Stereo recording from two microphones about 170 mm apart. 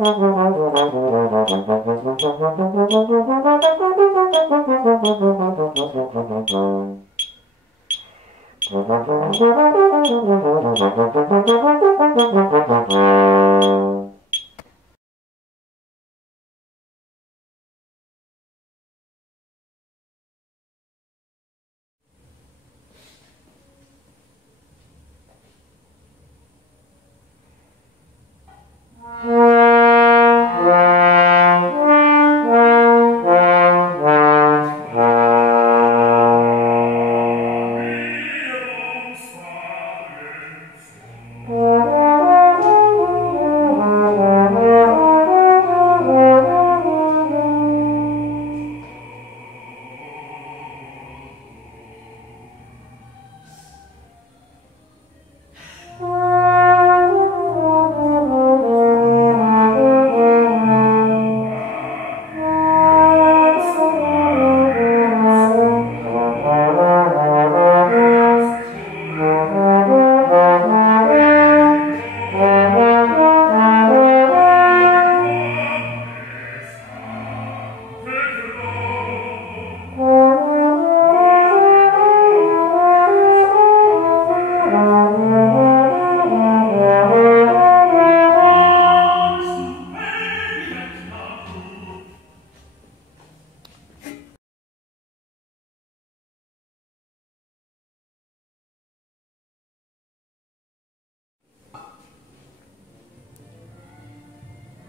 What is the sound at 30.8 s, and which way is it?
Brass instrument, 45° right (ahead or behind).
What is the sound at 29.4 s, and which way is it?
Brass instrument, 40° right (ahead or behind).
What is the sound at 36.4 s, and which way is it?
Music, 35° right (ahead or behind).